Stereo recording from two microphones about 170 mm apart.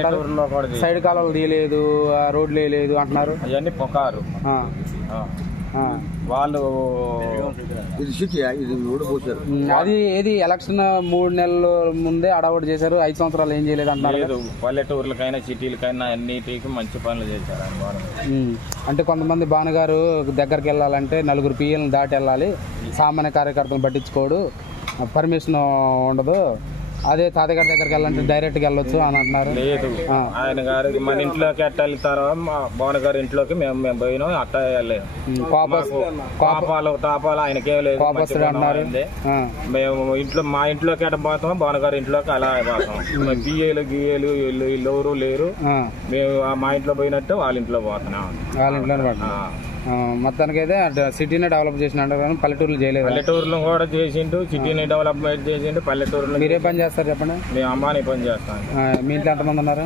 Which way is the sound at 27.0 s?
65° left (ahead or behind).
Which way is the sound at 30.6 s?
30° left (ahead or behind).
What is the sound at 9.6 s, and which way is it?
Speech, 55° left (ahead or behind).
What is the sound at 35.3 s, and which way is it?
Speech, 65° left (ahead or behind).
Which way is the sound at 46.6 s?
35° left (ahead or behind).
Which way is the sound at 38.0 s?
65° left (ahead or behind).